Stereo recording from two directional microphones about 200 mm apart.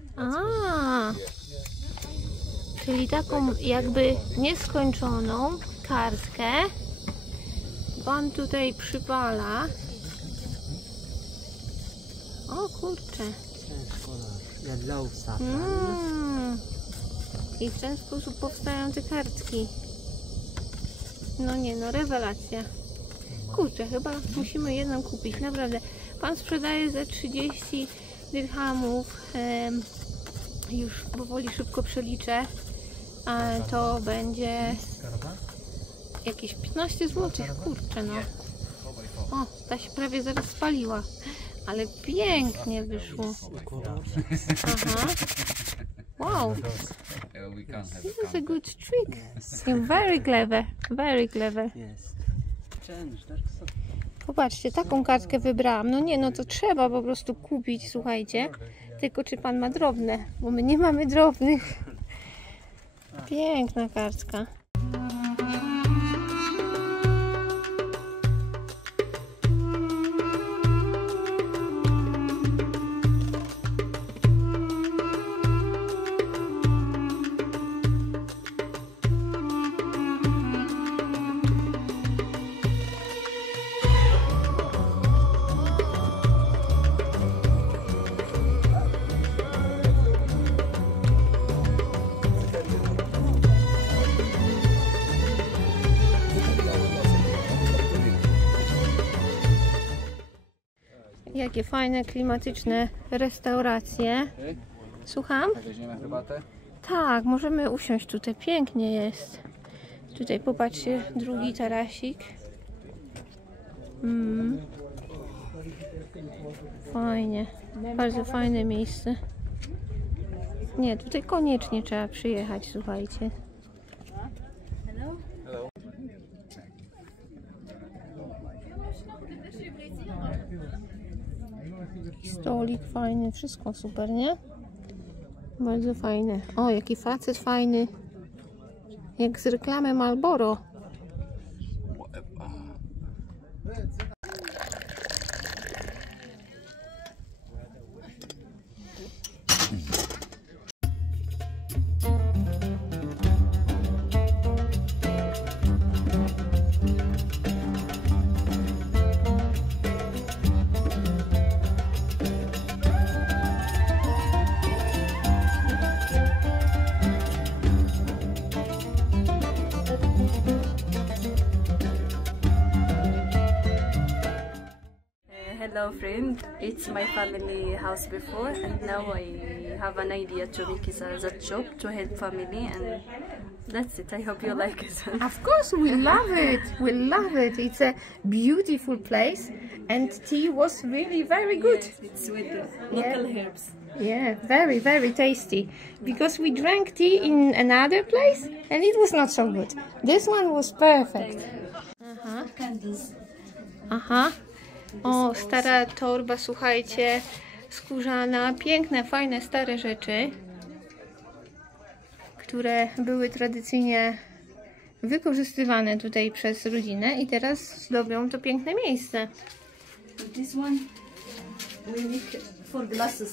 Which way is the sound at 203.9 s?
5° right (ahead or behind).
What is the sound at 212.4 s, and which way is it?
Speech, 10° right (ahead or behind).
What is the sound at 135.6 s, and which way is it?
A woman's voice, 20° left (ahead or behind).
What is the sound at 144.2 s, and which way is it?
Water, 10° right (ahead or behind).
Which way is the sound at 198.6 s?
10° left (ahead or behind).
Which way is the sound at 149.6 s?
20° right (ahead or behind).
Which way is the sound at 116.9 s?
10° left (ahead or behind).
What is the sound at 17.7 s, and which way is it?
Speech, 10° right (ahead or behind).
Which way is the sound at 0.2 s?
5° right (ahead or behind).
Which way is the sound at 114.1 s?
5° left (ahead or behind).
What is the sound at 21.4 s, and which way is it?
Speech, centre (ahead or behind).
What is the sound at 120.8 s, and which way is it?
A woman's voice, 10° left (ahead or behind).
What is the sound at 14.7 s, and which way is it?
Speech, 20° right (ahead or behind).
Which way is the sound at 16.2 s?
15° right (ahead or behind).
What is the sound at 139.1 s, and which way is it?
A woman's voice, 15° left (ahead or behind).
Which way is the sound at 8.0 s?
5° right (ahead or behind).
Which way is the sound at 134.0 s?
20° left (ahead or behind).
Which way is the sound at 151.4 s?
Centre (ahead or behind).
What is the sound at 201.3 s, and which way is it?
A woman's voice, 10° left (ahead or behind).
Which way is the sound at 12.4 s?
Centre (ahead or behind).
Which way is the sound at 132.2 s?
10° left (ahead or behind).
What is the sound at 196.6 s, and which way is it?
A woman's voice, 10° right (ahead or behind).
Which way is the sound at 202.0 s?
5° right (ahead or behind).